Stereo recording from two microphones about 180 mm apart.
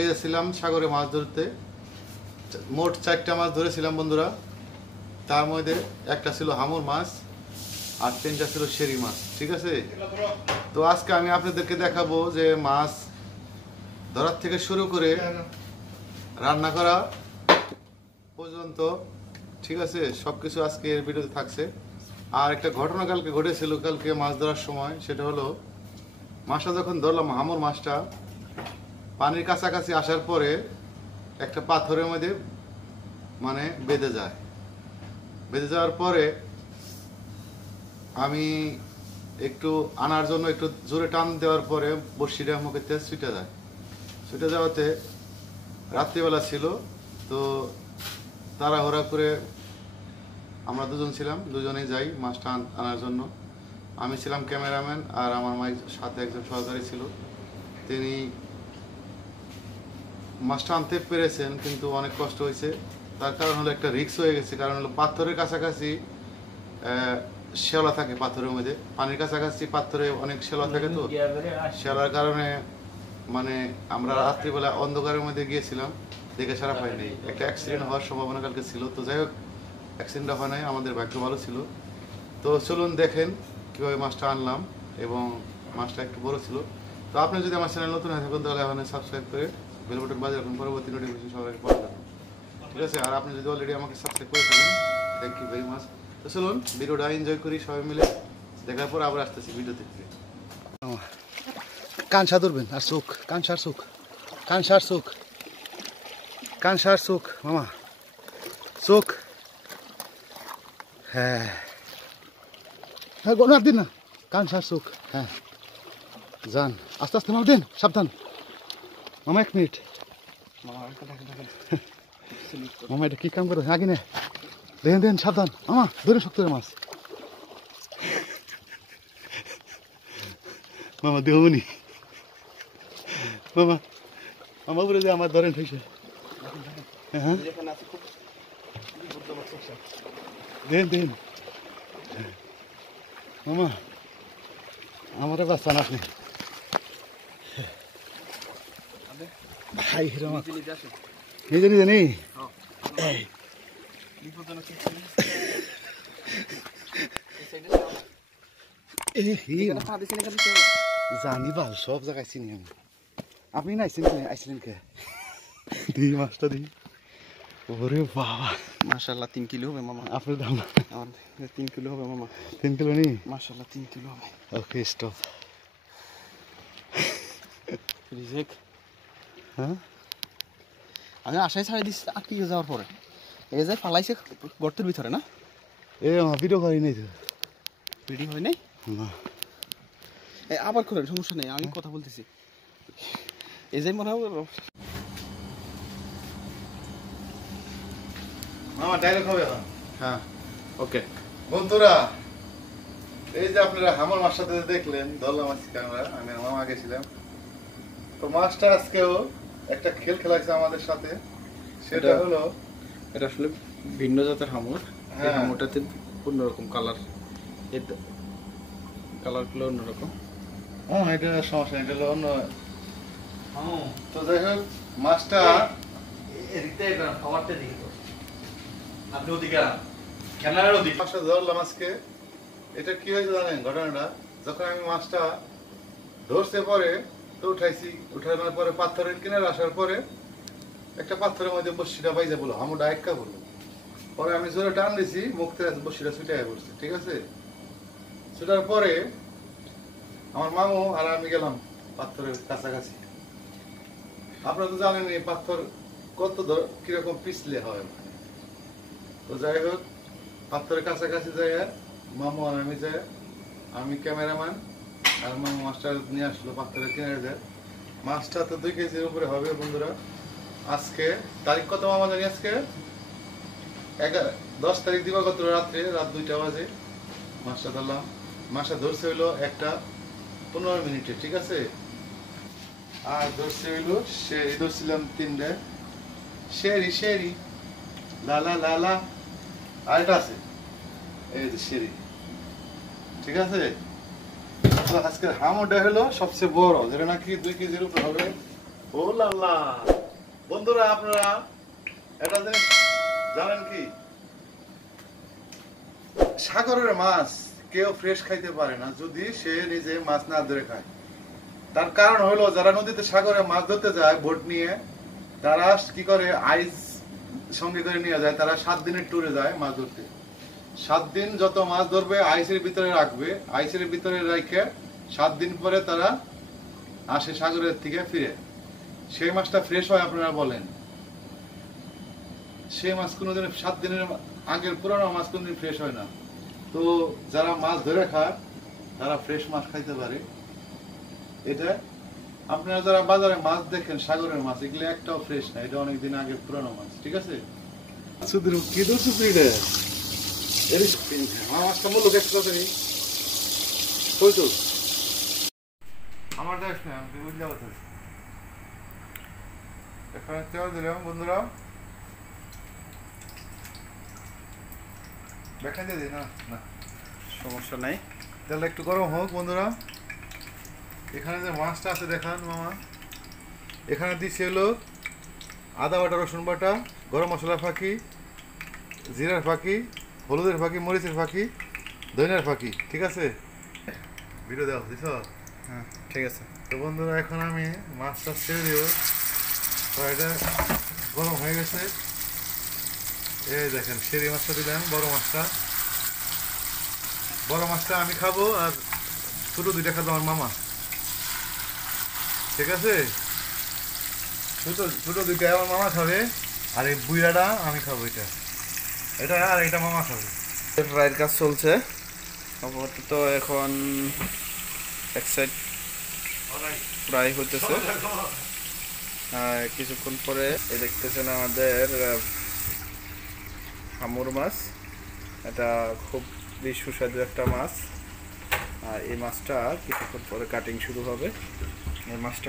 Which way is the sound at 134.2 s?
40° left (ahead or behind).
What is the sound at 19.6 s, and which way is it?
Speech, centre (ahead or behind).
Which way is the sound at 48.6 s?
5° right (ahead or behind).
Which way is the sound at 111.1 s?
10° left (ahead or behind).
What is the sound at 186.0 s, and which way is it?
Speech, 10° left (ahead or behind).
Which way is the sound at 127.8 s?
40° left (ahead or behind).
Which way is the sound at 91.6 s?
Centre (ahead or behind).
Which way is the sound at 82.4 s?
5° right (ahead or behind).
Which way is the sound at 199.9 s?
5° left (ahead or behind).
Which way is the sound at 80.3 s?
5° right (ahead or behind).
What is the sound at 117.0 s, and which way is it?
Speech, 25° left (ahead or behind).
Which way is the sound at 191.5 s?
15° right (ahead or behind).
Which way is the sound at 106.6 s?
10° left (ahead or behind).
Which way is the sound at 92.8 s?
Centre (ahead or behind).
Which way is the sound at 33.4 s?
5° right (ahead or behind).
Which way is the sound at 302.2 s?
Centre (ahead or behind).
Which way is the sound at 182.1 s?
20° right (ahead or behind).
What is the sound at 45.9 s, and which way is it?
Speech, 5° right (ahead or behind).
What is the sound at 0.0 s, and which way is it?
Speech, 5° right (ahead or behind).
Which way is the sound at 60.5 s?
5° right (ahead or behind).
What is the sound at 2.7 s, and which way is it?
Speech, 5° right (ahead or behind).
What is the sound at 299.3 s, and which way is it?
A man's voice, centre (ahead or behind).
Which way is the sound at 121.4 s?
35° left (ahead or behind).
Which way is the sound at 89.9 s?
5° right (ahead or behind).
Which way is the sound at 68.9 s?
5° right (ahead or behind).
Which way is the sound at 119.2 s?
40° left (ahead or behind).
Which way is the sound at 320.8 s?
5° right (ahead or behind).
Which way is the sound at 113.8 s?
25° left (ahead or behind).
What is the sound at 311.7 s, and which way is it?
A man's voice, 10° right (ahead or behind).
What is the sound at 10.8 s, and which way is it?
Speech, 5° right (ahead or behind).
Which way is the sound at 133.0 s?
35° left (ahead or behind).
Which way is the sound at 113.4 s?
25° left (ahead or behind).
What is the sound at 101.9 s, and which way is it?
Speech, 15° left (ahead or behind).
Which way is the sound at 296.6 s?
45° left (ahead or behind).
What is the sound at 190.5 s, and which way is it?
Speech, 30° right (ahead or behind).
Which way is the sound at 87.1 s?
5° right (ahead or behind).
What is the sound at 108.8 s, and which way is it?
Speech, 10° left (ahead or behind).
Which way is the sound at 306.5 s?
15° right (ahead or behind).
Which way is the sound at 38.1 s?
5° right (ahead or behind).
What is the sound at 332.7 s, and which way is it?
A man's voice, 5° right (ahead or behind).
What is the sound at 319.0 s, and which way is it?
A man's voice, 5° right (ahead or behind).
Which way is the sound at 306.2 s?
Centre (ahead or behind).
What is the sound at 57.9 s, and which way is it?
Speech, 5° right (ahead or behind).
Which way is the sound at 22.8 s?
5° right (ahead or behind).